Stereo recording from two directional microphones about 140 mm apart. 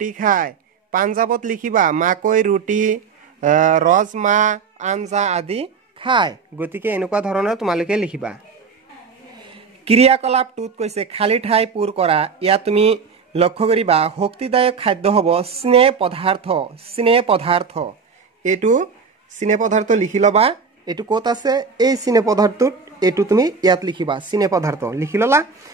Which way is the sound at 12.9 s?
45° right (ahead or behind).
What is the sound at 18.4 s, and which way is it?
Speech, 60° right (ahead or behind).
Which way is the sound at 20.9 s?
30° right (ahead or behind).